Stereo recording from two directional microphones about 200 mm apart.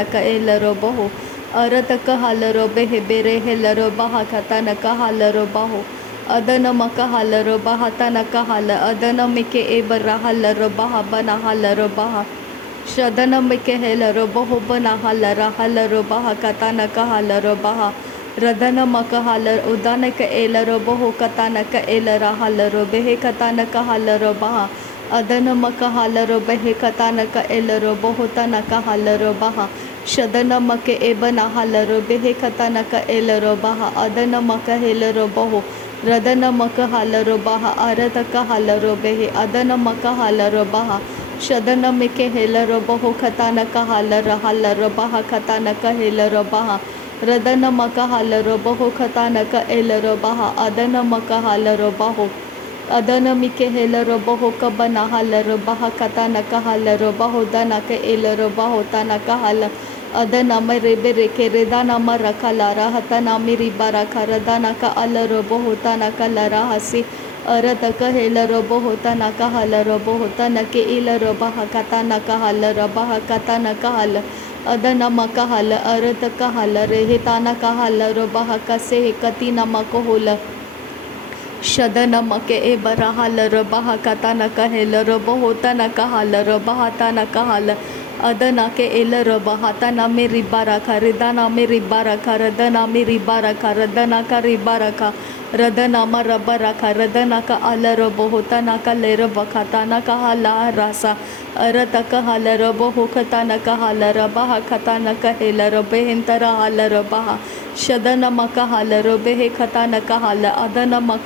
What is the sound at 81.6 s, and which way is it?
A woman's voice, 40° left (ahead or behind).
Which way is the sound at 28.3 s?
35° left (ahead or behind).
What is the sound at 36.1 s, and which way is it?
Speech, 35° left (ahead or behind).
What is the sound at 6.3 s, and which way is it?
Speech, 35° left (ahead or behind).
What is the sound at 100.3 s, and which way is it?
Speech, 35° left (ahead or behind).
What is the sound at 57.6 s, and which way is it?
Speech, 30° left (ahead or behind).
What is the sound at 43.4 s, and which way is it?
Speech, 35° left (ahead or behind).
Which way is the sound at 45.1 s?
30° left (ahead or behind).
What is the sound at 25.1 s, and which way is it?
Speech, 35° left (ahead or behind).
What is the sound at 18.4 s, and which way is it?
Speech, 35° left (ahead or behind).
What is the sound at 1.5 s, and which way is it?
Speech, 35° left (ahead or behind).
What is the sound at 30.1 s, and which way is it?
Speech, 35° left (ahead or behind).